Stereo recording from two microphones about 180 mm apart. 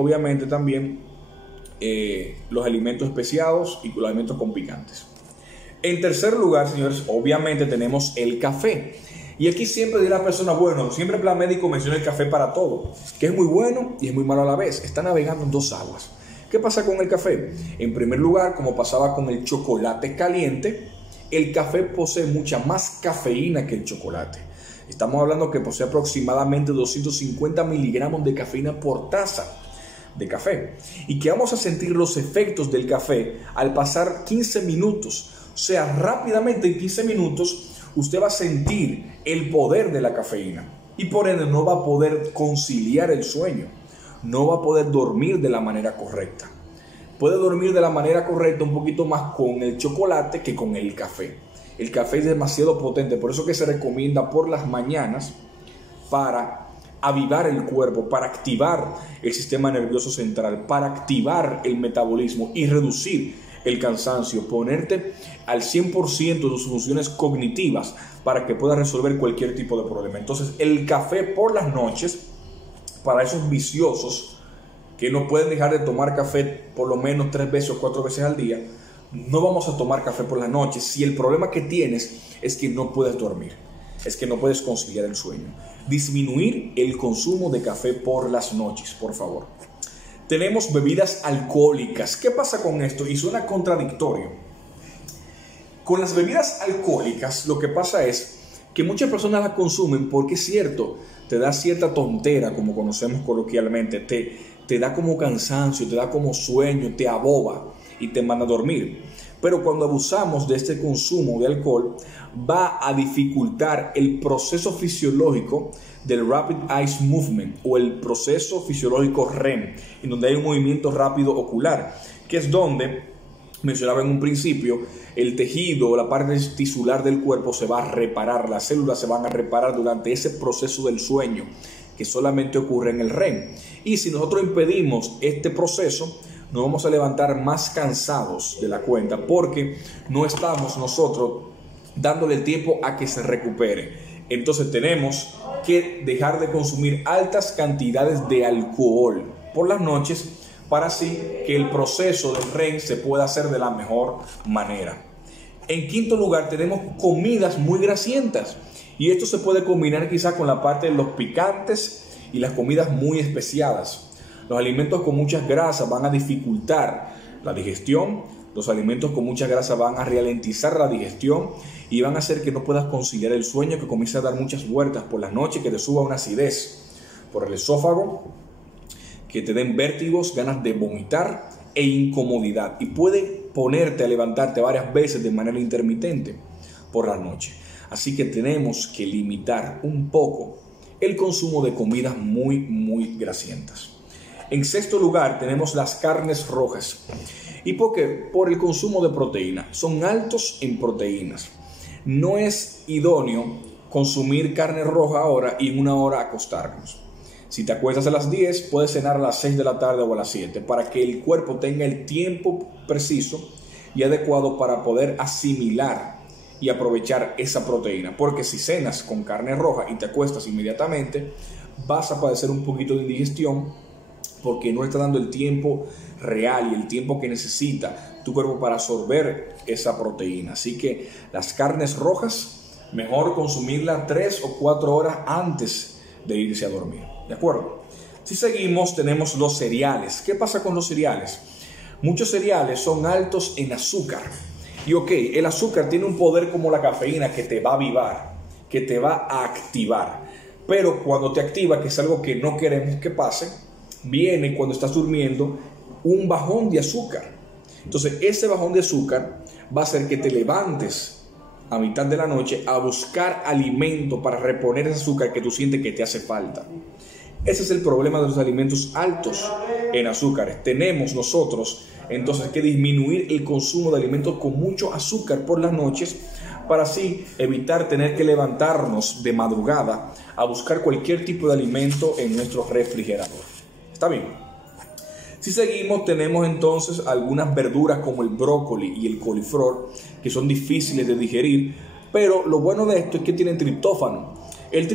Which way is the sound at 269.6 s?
Centre (ahead or behind).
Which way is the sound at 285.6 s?
Centre (ahead or behind).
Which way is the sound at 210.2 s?
Centre (ahead or behind).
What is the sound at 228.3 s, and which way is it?
Speech, 15° right (ahead or behind).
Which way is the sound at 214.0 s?
20° right (ahead or behind).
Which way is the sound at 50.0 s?
Centre (ahead or behind).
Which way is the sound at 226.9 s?
Centre (ahead or behind).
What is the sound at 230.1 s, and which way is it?
Speech, centre (ahead or behind).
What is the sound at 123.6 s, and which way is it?
A man's voice, 5° left (ahead or behind).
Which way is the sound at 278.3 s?
Centre (ahead or behind).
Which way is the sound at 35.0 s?
Centre (ahead or behind).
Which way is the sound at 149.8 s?
15° right (ahead or behind).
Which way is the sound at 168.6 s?
Centre (ahead or behind).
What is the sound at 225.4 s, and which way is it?
Speech, 10° right (ahead or behind).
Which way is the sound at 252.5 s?
Centre (ahead or behind).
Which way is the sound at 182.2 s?
Centre (ahead or behind).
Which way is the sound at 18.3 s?
Centre (ahead or behind).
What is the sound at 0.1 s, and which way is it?
Speech, centre (ahead or behind).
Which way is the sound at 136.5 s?
Centre (ahead or behind).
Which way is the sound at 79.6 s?
Centre (ahead or behind).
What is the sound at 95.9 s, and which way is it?
Speech, centre (ahead or behind).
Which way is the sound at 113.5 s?
Centre (ahead or behind).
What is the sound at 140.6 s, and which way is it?
A man's voice, centre (ahead or behind).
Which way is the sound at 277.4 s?
15° left (ahead or behind).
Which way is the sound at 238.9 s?
Centre (ahead or behind).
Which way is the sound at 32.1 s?
Centre (ahead or behind).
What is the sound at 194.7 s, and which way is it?
Speech, centre (ahead or behind).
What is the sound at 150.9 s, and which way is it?
A man's voice, centre (ahead or behind).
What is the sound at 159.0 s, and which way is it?
Speech, centre (ahead or behind).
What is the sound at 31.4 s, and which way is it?
A man's voice, 15° right (ahead or behind).